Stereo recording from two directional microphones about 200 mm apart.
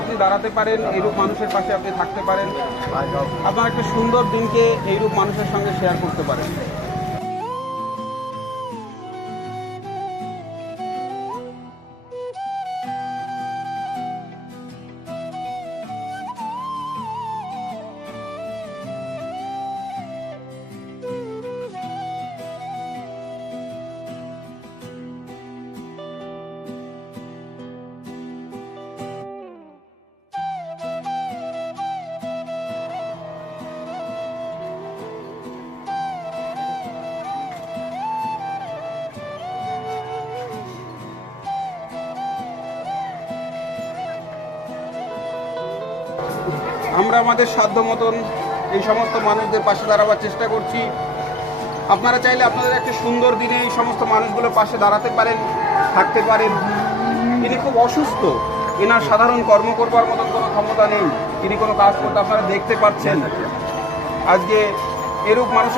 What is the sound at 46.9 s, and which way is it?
A man's voice, 25° left (ahead or behind).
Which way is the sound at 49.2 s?
25° left (ahead or behind).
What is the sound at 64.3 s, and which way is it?
A man's voice, 15° left (ahead or behind).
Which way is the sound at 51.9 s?
25° left (ahead or behind).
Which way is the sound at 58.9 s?
15° left (ahead or behind).